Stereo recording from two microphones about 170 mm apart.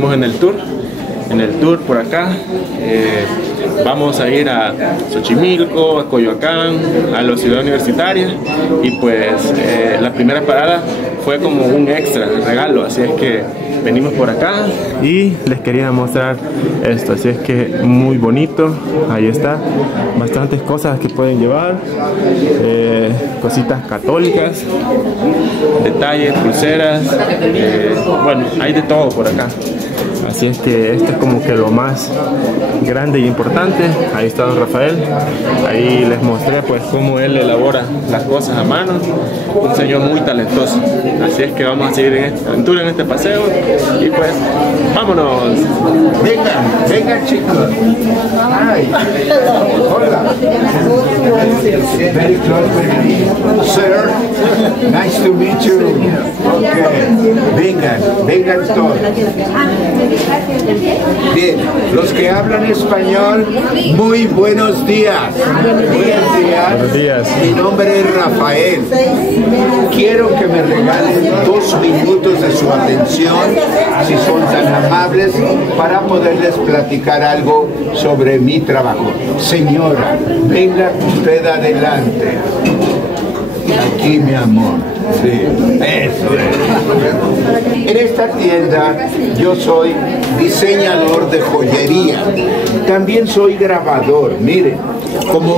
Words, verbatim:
Estamos en el tour, en el tour por acá. Eh, vamos a ir a Xochimilco, a Coyoacán, a la ciudad universitaria, y pues eh, la primera parada fue como un extra, un regalo, así es que venimos por acá y les quería mostrar esto, así es que muy bonito, ahí está, bastantes cosas que pueden llevar, eh, cositas católicas, detalles, pulseras, eh, bueno, hay de todo por acá. Así es que esto es como que lo más grande y importante. Ahí está don Rafael. Ahí les mostré pues cómo él elabora las cosas a mano. Un señor muy talentoso. Así es que vamos a seguir en esta aventura, en este paseo. Y pues, vámonos. Vengan, vengan chicos. Ay. Hola. Very close with me. Sir, nice to meet you. Okay. Vengan, vengan todos. Bien, los que hablan español, muy buenos días. Buenos días. Buenos días. Mi nombre es Rafael. Quiero que me regalen dos minutos de su atención, si son tan amables, para poderles platicar algo sobre mi trabajo. Señora, venga usted adelante. Aquí, mi amor. Sí, eso es. En esta tienda yo soy diseñador de joyería. También soy grabador. Miren, como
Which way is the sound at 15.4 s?
15° left (ahead or behind).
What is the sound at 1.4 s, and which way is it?
Speech, centre (ahead or behind).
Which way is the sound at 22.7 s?
25° left (ahead or behind).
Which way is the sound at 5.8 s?
10° left (ahead or behind).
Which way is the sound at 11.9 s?
10° left (ahead or behind).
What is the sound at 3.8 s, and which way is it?
Speech, 5° left (ahead or behind).